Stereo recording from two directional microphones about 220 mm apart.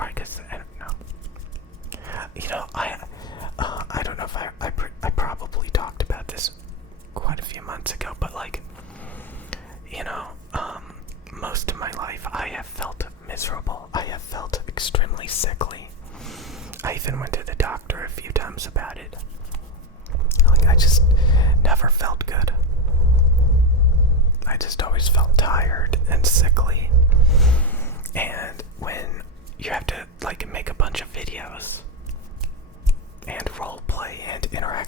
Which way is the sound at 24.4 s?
15° left (ahead or behind).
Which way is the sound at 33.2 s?
5° left (ahead or behind).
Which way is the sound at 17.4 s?
10° right (ahead or behind).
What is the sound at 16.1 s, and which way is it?
Whispering, centre (ahead or behind).